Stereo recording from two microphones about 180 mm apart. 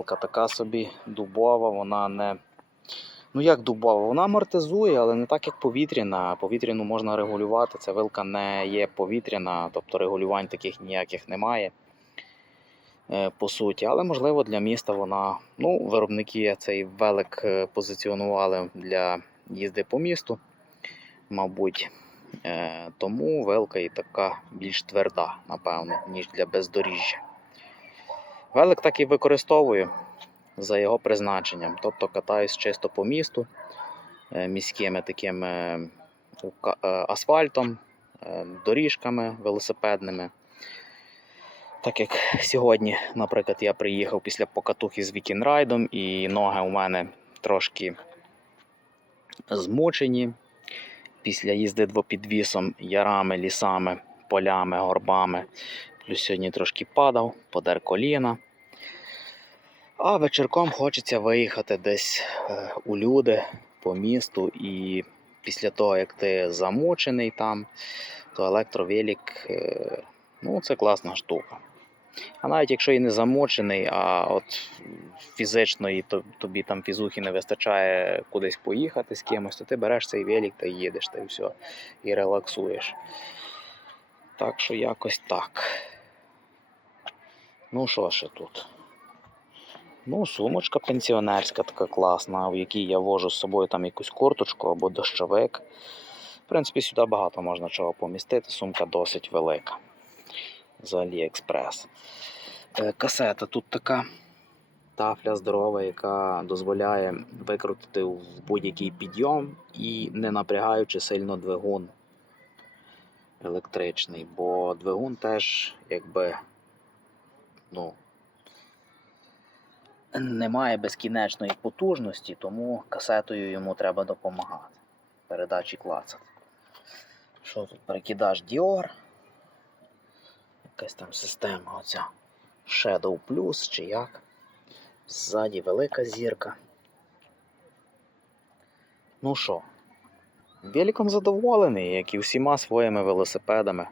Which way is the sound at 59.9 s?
5° right (ahead or behind).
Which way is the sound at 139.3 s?
Centre (ahead or behind).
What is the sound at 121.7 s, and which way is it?
Speech, 25° left (ahead or behind).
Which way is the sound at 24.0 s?
5° left (ahead or behind).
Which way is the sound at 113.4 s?
Centre (ahead or behind).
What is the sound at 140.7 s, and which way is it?
Speech, 10° left (ahead or behind).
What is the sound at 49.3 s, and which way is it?
Speech, centre (ahead or behind).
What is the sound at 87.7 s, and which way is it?
Speech, 10° left (ahead or behind).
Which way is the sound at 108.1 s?
45° left (ahead or behind).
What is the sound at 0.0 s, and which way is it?
Speech, 5° left (ahead or behind).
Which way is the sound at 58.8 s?
15° right (ahead or behind).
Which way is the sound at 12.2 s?
5° left (ahead or behind).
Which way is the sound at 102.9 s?
10° left (ahead or behind).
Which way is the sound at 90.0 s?
5° left (ahead or behind).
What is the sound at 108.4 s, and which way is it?
Speech, 25° left (ahead or behind).